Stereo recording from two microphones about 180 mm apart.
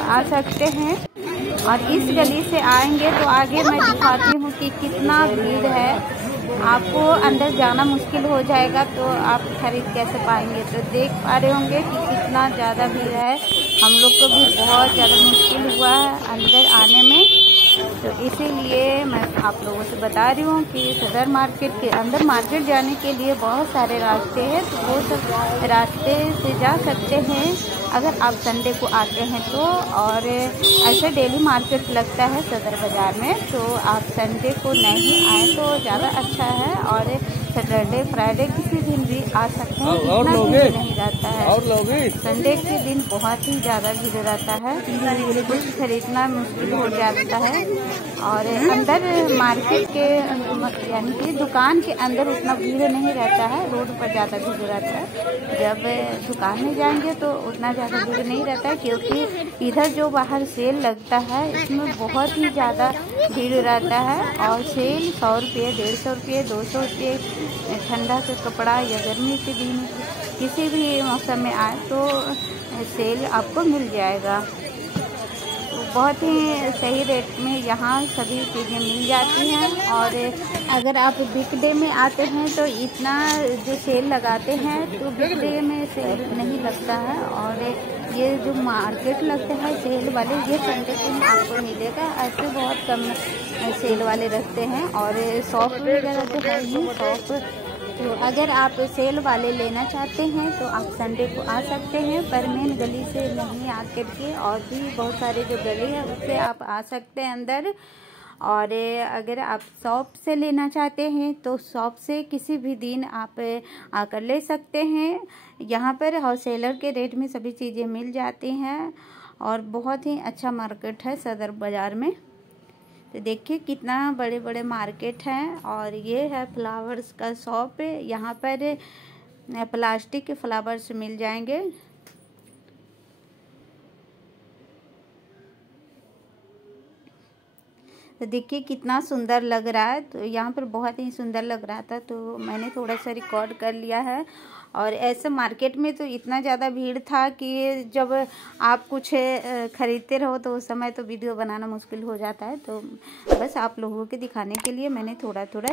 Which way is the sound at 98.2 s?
25° right (ahead or behind).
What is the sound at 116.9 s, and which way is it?
A woman's voice, 5° right (ahead or behind).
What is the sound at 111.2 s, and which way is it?
A woman's voice, 5° right (ahead or behind).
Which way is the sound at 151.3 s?
10° right (ahead or behind).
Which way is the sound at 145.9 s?
15° left (ahead or behind).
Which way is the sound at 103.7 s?
10° right (ahead or behind).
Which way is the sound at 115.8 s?
15° left (ahead or behind).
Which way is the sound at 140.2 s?
5° right (ahead or behind).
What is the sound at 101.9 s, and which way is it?
A woman's voice, 10° right (ahead or behind).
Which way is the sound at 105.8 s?
10° right (ahead or behind).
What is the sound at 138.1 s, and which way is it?
A woman's voice, 15° left (ahead or behind).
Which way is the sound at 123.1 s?
Centre (ahead or behind).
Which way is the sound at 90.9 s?
55° left (ahead or behind).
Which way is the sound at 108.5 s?
10° right (ahead or behind).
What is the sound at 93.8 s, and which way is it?
A woman's voice, 5° right (ahead or behind).